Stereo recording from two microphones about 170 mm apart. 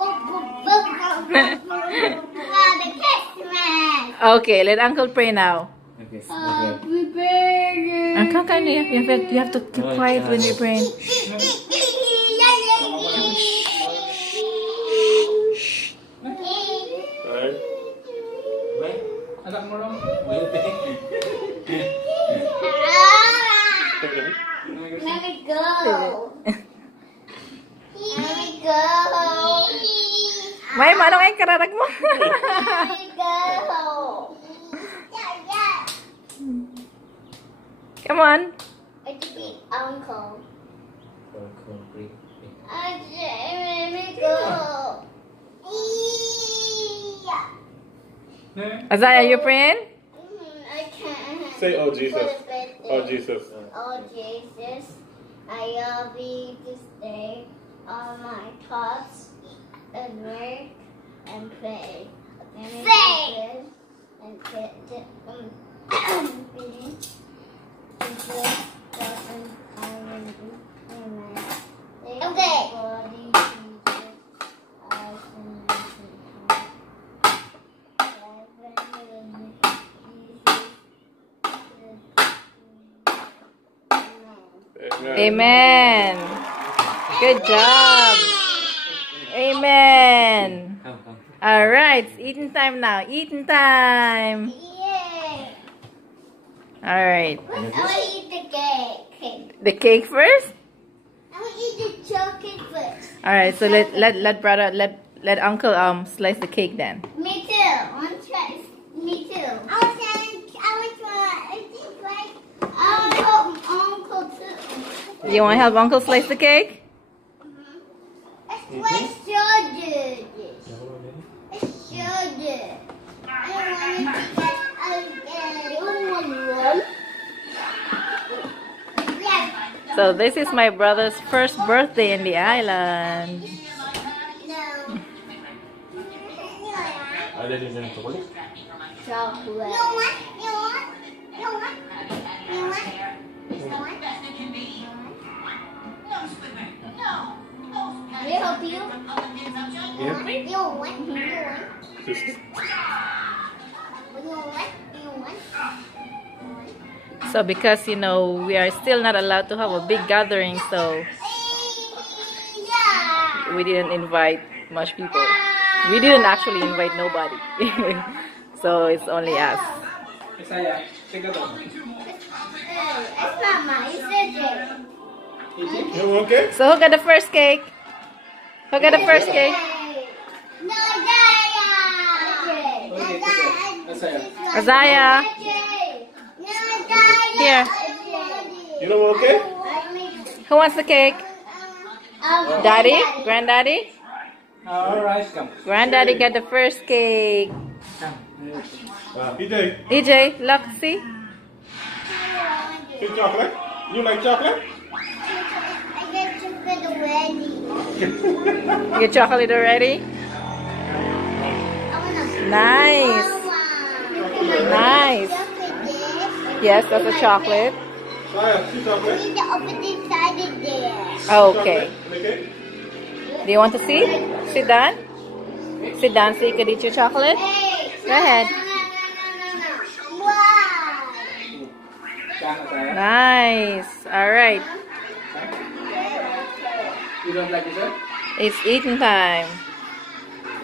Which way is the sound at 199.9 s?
10° right (ahead or behind).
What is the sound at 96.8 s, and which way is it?
A woman's voice, 10° right (ahead or behind).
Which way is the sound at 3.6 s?
10° right (ahead or behind).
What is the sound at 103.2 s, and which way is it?
A woman's voice, 15° right (ahead or behind).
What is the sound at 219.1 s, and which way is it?
Music, 5° right (ahead or behind).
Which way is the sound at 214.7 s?
10° right (ahead or behind).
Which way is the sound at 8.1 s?
20° right (ahead or behind).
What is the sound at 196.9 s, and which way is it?
Music, 15° right (ahead or behind).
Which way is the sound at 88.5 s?
5° right (ahead or behind).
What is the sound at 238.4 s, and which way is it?
A woman's voice, 5° right (ahead or behind).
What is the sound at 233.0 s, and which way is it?
A woman's voice, 10° right (ahead or behind).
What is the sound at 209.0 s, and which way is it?
A woman's voice, 10° right (ahead or behind).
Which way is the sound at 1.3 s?
5° right (ahead or behind).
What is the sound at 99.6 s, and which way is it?
A woman's voice, 15° right (ahead or behind).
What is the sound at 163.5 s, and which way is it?
A child's voice, 10° right (ahead or behind).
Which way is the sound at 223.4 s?
10° right (ahead or behind).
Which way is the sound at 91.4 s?
10° right (ahead or behind).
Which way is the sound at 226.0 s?
10° right (ahead or behind).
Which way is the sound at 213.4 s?
30° right (ahead or behind).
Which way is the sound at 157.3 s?
5° right (ahead or behind).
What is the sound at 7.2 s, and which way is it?
A woman's voice, 10° right (ahead or behind).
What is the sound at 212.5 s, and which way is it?
A woman's voice, 15° right (ahead or behind).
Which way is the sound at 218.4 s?
20° left (ahead or behind).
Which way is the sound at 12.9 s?
25° right (ahead or behind).